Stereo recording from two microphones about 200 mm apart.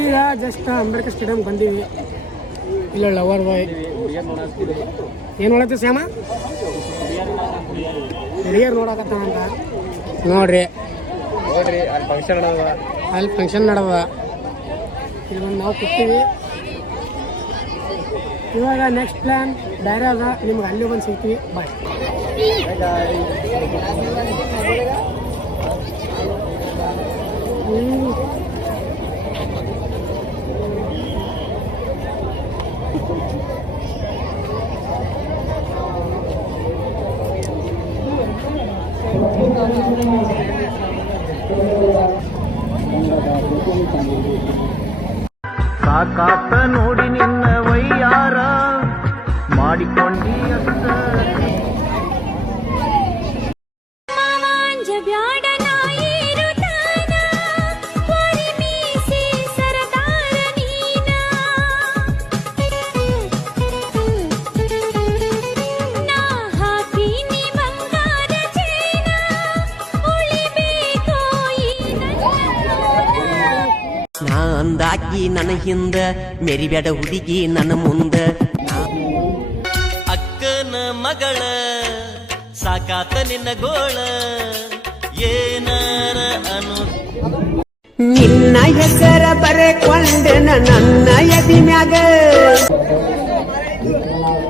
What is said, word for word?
ಈಗ just Ambedkar stadium ಬಂದೀವಿ. ಇಲ್ಲ ಲವರ್ ಬಾಯ್ ಏನು ನೋಡತ್ತೆ ಶ್ಯಾಮ ಹುಡುಗಿಯರು ನೋಡಕತ್ತಾನಂತ ನೋಡ್ರಿ ನೋಡ್ರಿ ಅಲ್ಲಿ ಫಂಕ್ಷನ್ ನಡೆದ ಅಲ್ಲಿ ಫಂಕ್ಷನ್ ನಡೆದ ಇಲ್ಲಿ ಬಂದು ನಾವು ಕೂತೀವಿ. ಇವಾಗ ನೆಕ್ಸ್ಟ್ ಪ್ಲ್ಯಾನ್ ಬೇರೆ ಅದ, ನಿಮ್ಗೆ ಅಲ್ಲಿ ಬಂದು ಸಿಗ್ತೀವಿ. ಬಾಯ್. ಸಾಕಾತ ನೋಡಿ ನಿನ್ನ ವೈಯಾರ ಮಾಡಿಕೊಂಡಿ ಅಷ್ಟ ಅಂದಾಕಿ ನನ್ನ ಹಿಂದ ಮೆರಿಬೇಡ ಹುಡುಗಿ ನನ್ನ ಮುಂದ. ಅಕ್ಕನ ಮಗಳ ಸಾಕಾತ ನಿನ್ನ ಗೋಳ ಏನಾರ ಅನು ನಿನ್ನ ಹೆಸರ ಬರೆಕೊಂಡೆ ನನ್ನ ಎದಿ ಮ್ಯಾಗ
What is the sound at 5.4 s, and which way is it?
Speech, 40° left (ahead or behind).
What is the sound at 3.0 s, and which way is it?
Speech, 30° left (ahead or behind).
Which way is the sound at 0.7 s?
25° left (ahead or behind).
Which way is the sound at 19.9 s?
20° left (ahead or behind).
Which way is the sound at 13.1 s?
5° right (ahead or behind).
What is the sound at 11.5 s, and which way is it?
Speech, 45° left (ahead or behind).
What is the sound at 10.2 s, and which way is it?
Speech, 10° left (ahead or behind).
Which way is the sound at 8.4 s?
40° left (ahead or behind).